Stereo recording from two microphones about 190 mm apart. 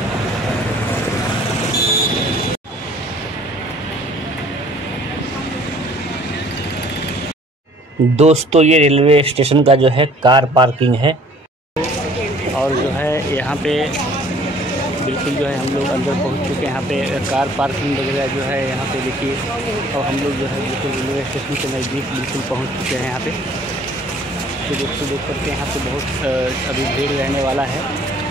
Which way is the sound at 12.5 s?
10° left (ahead or behind).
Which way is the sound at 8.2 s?
35° right (ahead or behind).